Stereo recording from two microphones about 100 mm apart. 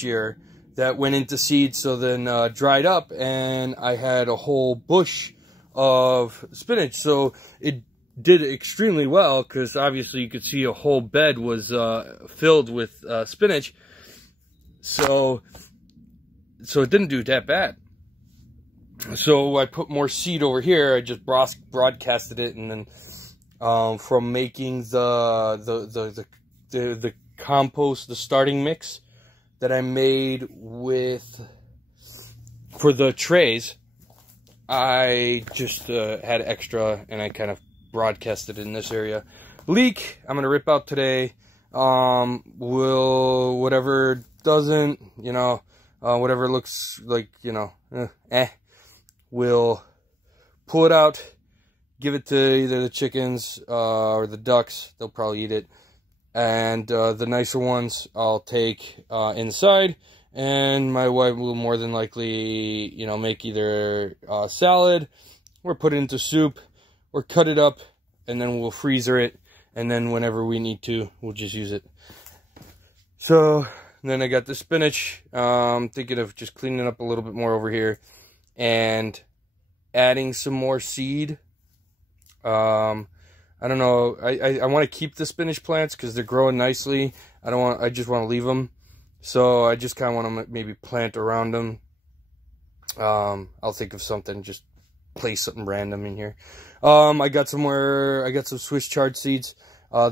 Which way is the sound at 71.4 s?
45° right (ahead or behind).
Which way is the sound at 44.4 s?
40° right (ahead or behind).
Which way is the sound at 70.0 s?
40° right (ahead or behind).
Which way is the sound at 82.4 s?
20° right (ahead or behind).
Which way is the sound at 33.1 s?
5° right (ahead or behind).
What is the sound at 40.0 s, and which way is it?
Speech, 20° right (ahead or behind).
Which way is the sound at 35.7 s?
15° right (ahead or behind).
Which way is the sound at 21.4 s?
35° right (ahead or behind).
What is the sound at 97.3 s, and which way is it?
Speech, 35° right (ahead or behind).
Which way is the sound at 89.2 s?
30° right (ahead or behind).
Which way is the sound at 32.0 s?
30° right (ahead or behind).